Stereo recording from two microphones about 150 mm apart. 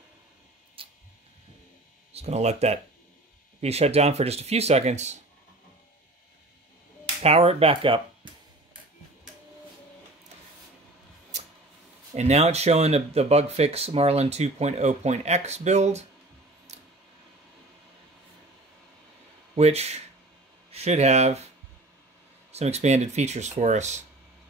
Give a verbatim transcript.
Just going to let that be shut down for just a few seconds. Power it back up. And now it's showing the, the bug fix Marlin two point oh point X build, which should have some expanded features for us.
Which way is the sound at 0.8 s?
35° right (ahead or behind).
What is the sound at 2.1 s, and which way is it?
Speech, 45° right (ahead or behind).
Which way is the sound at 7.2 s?
45° right (ahead or behind).